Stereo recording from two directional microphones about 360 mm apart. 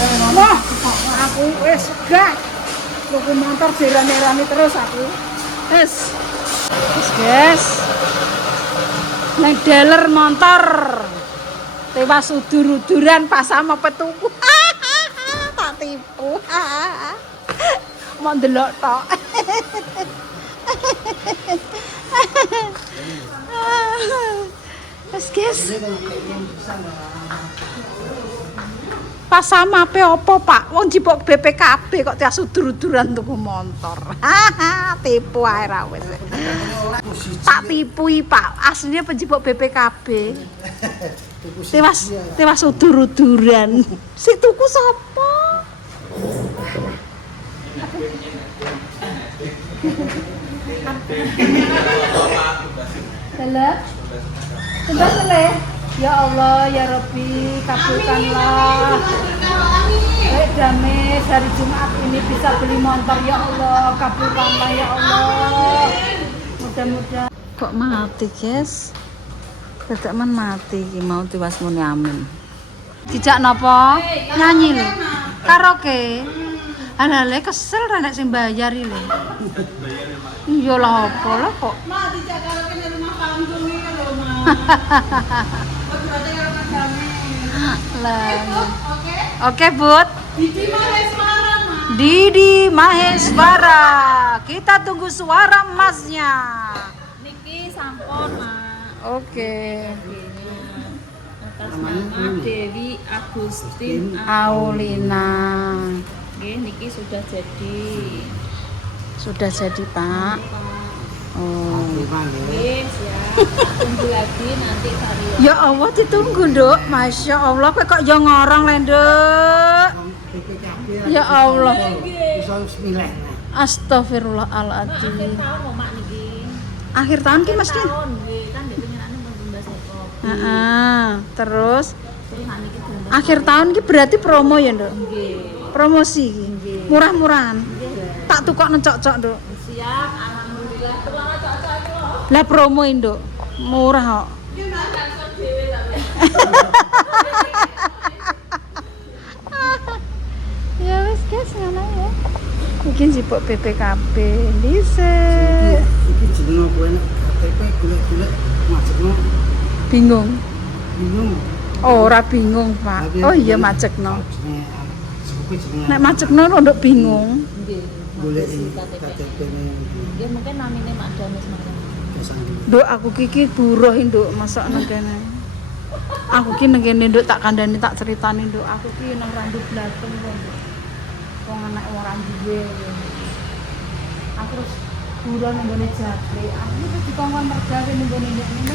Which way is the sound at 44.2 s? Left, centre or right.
Centre.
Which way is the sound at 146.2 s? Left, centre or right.
Centre.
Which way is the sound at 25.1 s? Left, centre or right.
Centre.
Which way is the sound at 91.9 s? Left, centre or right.
Centre.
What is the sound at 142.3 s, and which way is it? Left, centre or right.
Speech, centre.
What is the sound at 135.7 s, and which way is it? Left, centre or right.
A woman's voice, centre.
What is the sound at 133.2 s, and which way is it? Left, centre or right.
A woman's voice, centre.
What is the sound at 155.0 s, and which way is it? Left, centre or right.
Speech, centre.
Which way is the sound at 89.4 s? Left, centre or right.
Centre.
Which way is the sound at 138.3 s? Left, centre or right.
Centre.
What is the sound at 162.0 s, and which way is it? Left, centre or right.
Speech, centre.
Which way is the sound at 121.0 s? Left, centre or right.
Centre.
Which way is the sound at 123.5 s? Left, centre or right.
Centre.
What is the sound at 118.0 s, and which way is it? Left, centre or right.
Speech, centre.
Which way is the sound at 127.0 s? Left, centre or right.
Centre.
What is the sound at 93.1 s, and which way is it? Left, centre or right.
Speech, left.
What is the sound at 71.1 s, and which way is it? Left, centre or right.
Music, centre.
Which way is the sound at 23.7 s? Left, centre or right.
Centre.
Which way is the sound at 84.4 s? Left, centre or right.
Centre.